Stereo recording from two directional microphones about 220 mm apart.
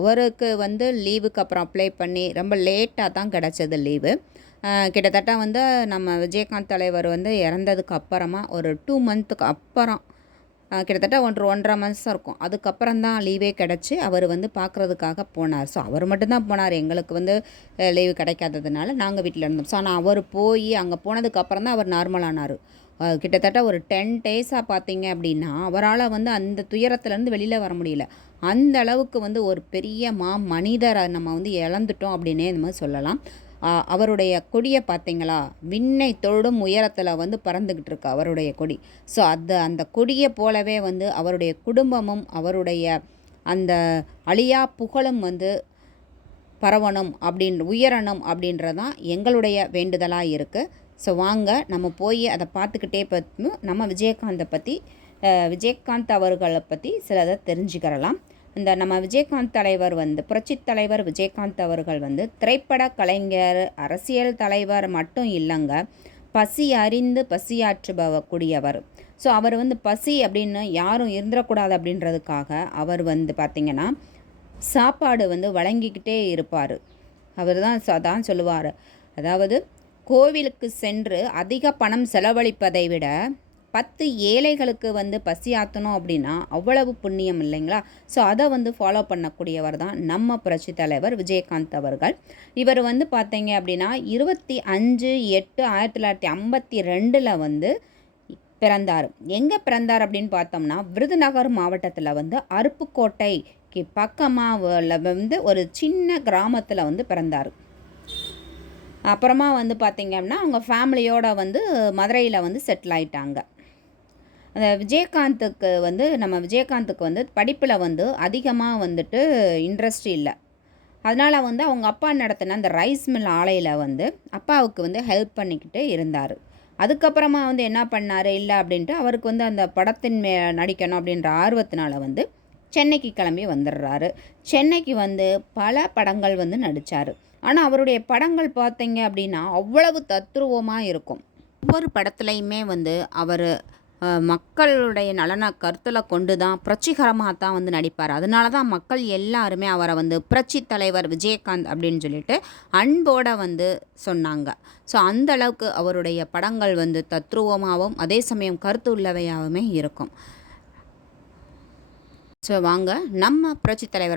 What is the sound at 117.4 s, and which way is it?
A woman's voice, 45° left (ahead or behind).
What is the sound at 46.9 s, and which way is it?
Speech, 35° left (ahead or behind).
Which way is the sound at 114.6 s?
45° left (ahead or behind).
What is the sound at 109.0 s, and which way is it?
A woman's voice, 45° left (ahead or behind).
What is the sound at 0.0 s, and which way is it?
A woman's voice, 40° left (ahead or behind).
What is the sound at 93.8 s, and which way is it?
A woman's voice, 45° left (ahead or behind).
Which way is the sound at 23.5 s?
40° left (ahead or behind).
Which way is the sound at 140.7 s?
40° left (ahead or behind).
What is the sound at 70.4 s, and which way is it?
A woman's voice, 40° left (ahead or behind).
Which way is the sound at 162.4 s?
45° left (ahead or behind).